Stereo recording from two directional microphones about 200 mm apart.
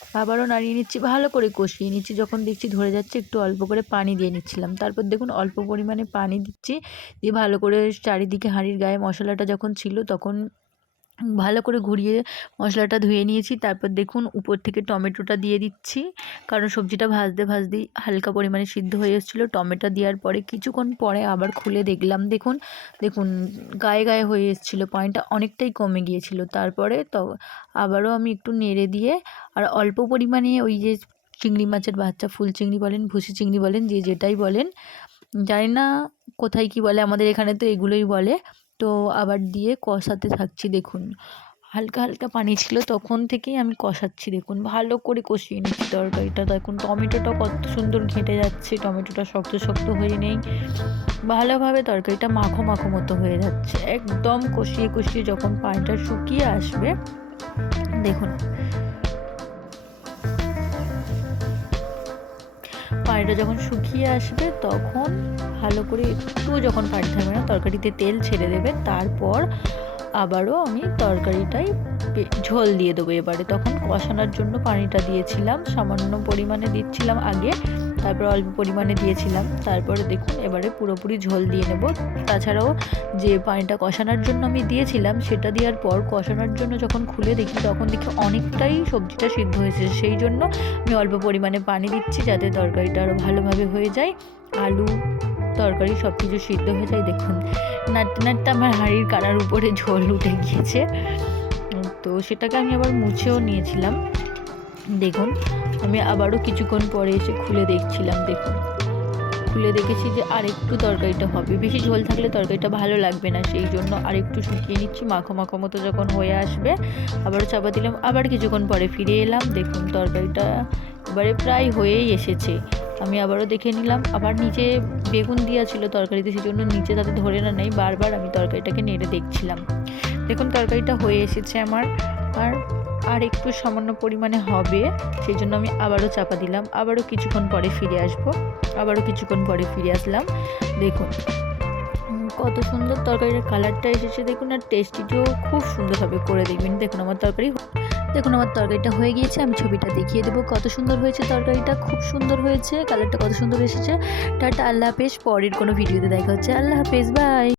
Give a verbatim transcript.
আবারও নাড়িয়ে নিচ্ছি, ভালো করে কষিয়ে নিচ্ছি। যখন দেখছি ধরে যাচ্ছে একটু অল্প করে পানি দিয়ে নিচ্ছিলাম। তারপর দেখুন অল্প পরিমাণে পানি দিচ্ছি, দিয়ে ভালো করে চারিদিকে হাঁড়ির গায়ে মশলাটা যখন ছিল তখন ভালো করে ঘুরিয়ে মশলাটা ধুয়ে নিয়েছি। তারপর দেখুন উপর থেকে টমেটোটা দিয়ে দিচ্ছি, কারণ সবজিটা ভাজতে ভাজতেই হালকা পরিমাণে সিদ্ধ হয়ে এসেছিলো। টমেটো দেওয়ার পরে কিছুক্ষণ পরে আবার খুলে দেখলাম, দেখুন দেখুন গায়ে গায়ে হয়ে এসেছিলো, পানিটা অনেকটাই কমে গিয়েছিল। তারপরে তো আবারও আমি একটু নেড়ে দিয়ে আর অল্প পরিমাণে ওই যে চিংড়ি মাছের বাচ্চা, ফুল চিংড়ি বলেন ভুসি চিংড়ি বলেন, যে যেটাই বলেন, জানি না কোথায় কি বলে, আমাদের এখানে তো এগুলোই বলে, তো আবার দিয়ে কষাতে থাকছি। দেখুন হালকা হালকা পানি ছিল, তখন থেকেই আমি কষাচ্ছি। দেখুন ভালো করে কষিয়ে নিচ্ছি তরকারিটা। দেখুন টমেটোটা কত সুন্দর ঘেঁটে যাচ্ছে, টমেটোটা শক্ত শক্ত হয়ে নেই, ভালোভাবে তরকারিটা মাখো মাখো মতো হয়ে যাচ্ছে। একদম কষিয়ে কষিয়ে যখন পানিটা শুকিয়ে আসবে, দেখুন পানিটা যখন শুকিয়ে আসবে তখন ভালো করে একটু যখন পানি থাকবে না, তরকারিতে তেল ছেড়ে দেবে, তারপর আবারও আমি তরকারিটাই ঝোল দিয়ে দেবো। এবারে তখন কষানোর জন্য পানিটা দিয়েছিলাম, সামান্য পরিমাণে দিচ্ছিলাম আগে, তারপর অল্প পরিমাণে দিয়েছিলাম। তারপরে দেখুন এবারে পুরোপুরি ঝোল দিয়ে নেব। তাছাড়াও যে পানিটা কষানোর জন্য আমি দিয়েছিলাম, সেটা দেওয়ার পর কষানোর জন্য যখন খুলে দেখি তখন দেখি অনেকটাই সবজিটা সিদ্ধ হয়েছে। সেই জন্য আমি অল্প পরিমাণে পানি দিচ্ছি, যাতে তরকারিটা আরও ভালোভাবে হয়ে যায়, আলু তরকারি সব কিছু সিদ্ধ হয়ে যায়। দেখুন নাড়তে নাড়তে আমার হাঁড়ির কানার উপরে ঝোল উঠে গিয়েছে, তো সেটাকে আমি আবার মুছেও নিয়েছিলাম। দেখুন আমি আবারও কিছুক্ষণ পরে এসে খুলে দেখছিলাম, দেখুন খুলে দেখেছি যে আর একটু তরকারিটা হবে, বেশি ঝোল থাকলে তরকারিটা ভালো লাগবে না, সেই জন্য আর একটু শুকিয়ে নিচ্ছি। মাখো মাখো মতো যখন হয়ে আসবে আবারও চাপা দিলাম, আবার কিছুক্ষণ পরে ফিরে এলাম। দেখুন তরকারিটা এবারে প্রায় হয়েই এসেছে। আমি আবারও দেখে নিলাম, আবার নিচে বেগুন দেওয়া ছিল তরকারিতে, সেই জন্য নিচে তাতে ধরে না নেই, বারবার আমি তরকারিটাকে নেড়ে দেখছিলাম। দেখুন তরকারিটা হয়ে এসেছে আমার, আর আর একটু সামান্য পরিমাণে হবে, সেই জন্য আমি আবারও চাপা দিলাম। আবারও কিছুক্ষণ পরে ফিরে আসবো, আবারও কিছুক্ষণ পরে ফিরে আসলাম। দেখুন কত সুন্দর তরকারির কালারটা এসেছে, দেখুন আর টেস্টিটিও খুব সুন্দরভাবে করে দেখবেন। দেখুন আমার তরকারি দেখুন আমার তরকারিটা হয়ে গিয়েছে, আমি ছবিটা দেখিয়ে দেবো কত সুন্দর হয়েছে তরকারিটা, খুব সুন্দর হয়েছে, কালারটা কত সুন্দর এসেছে। টাটা, আল্লাহ হাফেজ, পরের কোনো ভিডিওতে দেখা হচ্ছে, আল্লাহ হাফেজ, বাই।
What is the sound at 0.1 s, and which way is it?
Speech, 35° left (ahead or behind).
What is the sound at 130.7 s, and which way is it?
Speech, 40° left (ahead or behind).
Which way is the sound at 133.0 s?
35° left (ahead or behind).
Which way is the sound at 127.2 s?
30° left (ahead or behind).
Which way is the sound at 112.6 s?
30° left (ahead or behind).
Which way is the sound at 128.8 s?
30° left (ahead or behind).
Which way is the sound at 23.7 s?
40° left (ahead or behind).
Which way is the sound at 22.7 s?
35° left (ahead or behind).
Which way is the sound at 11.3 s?
40° left (ahead or behind).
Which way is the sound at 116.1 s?
40° left (ahead or behind).